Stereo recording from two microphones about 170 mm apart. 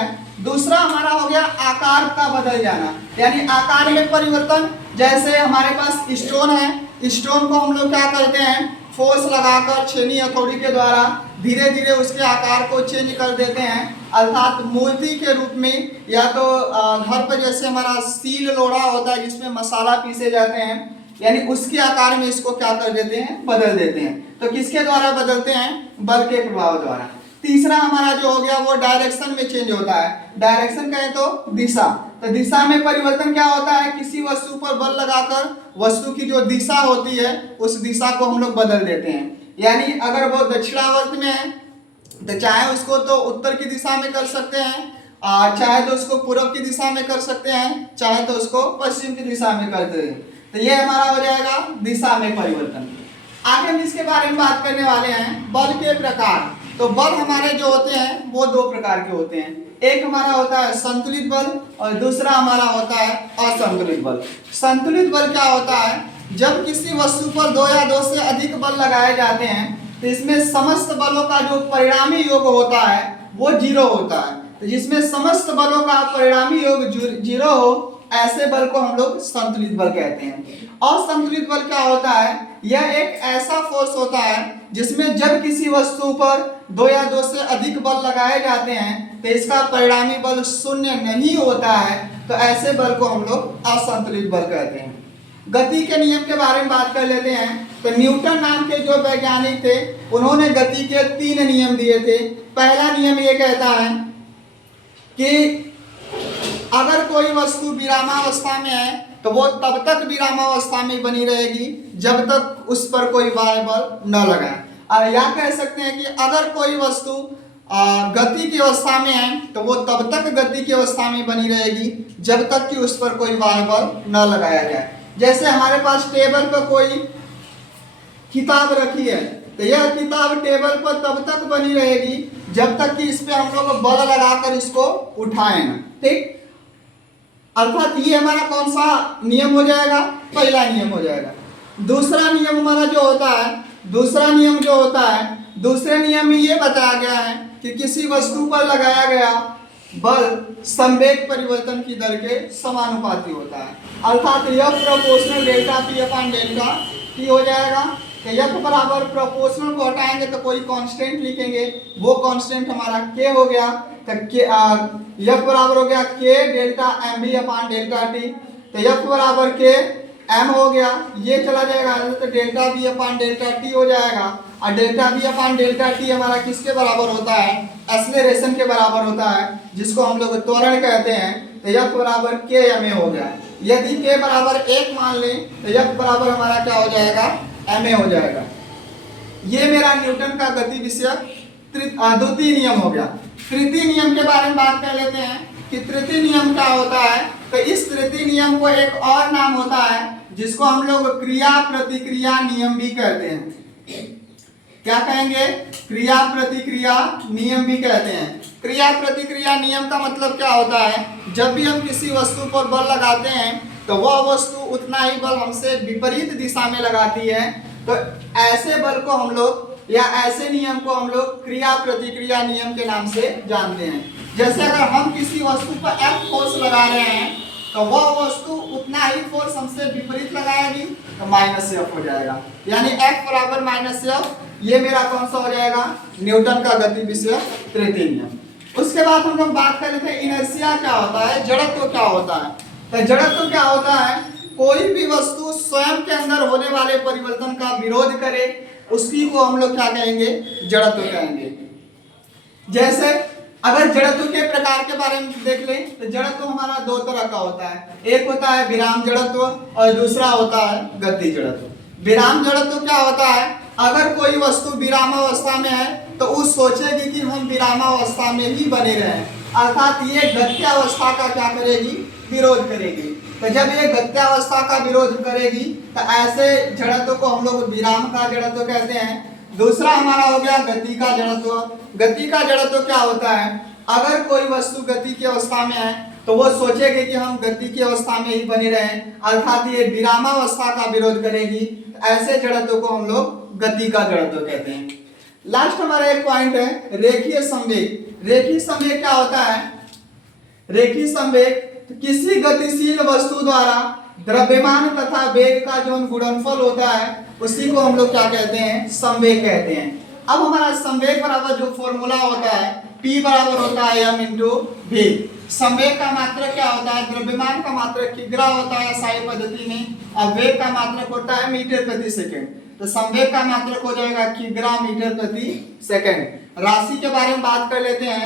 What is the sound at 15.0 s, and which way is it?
A man's voice, 20° right (ahead or behind).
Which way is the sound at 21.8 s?
20° right (ahead or behind).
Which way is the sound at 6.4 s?
20° right (ahead or behind).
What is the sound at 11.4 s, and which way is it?
A man's voice, 20° right (ahead or behind).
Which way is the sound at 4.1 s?
20° right (ahead or behind).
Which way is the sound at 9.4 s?
25° right (ahead or behind).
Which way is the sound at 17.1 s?
20° right (ahead or behind).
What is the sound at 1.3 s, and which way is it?
A man's voice, 20° right (ahead or behind).